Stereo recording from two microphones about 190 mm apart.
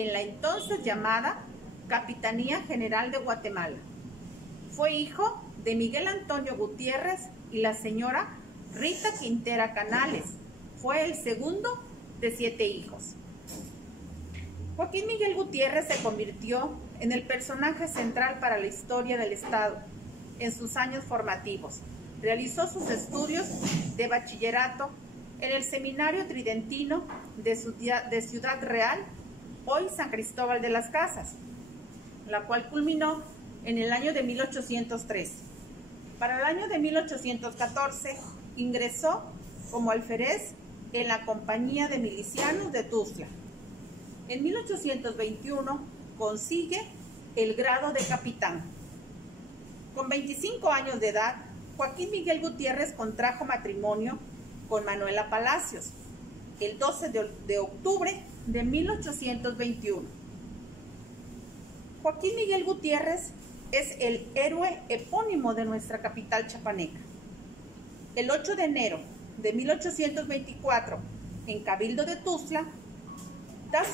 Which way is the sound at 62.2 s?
15° right (ahead or behind).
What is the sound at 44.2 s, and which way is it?
A woman's voice, 15° right (ahead or behind).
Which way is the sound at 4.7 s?
15° right (ahead or behind).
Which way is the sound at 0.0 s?
15° right (ahead or behind).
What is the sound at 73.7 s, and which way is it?
A woman's voice, 15° right (ahead or behind).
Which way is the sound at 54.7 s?
15° right (ahead or behind).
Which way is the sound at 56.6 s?
15° right (ahead or behind).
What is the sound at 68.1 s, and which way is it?
A woman's voice, 15° right (ahead or behind).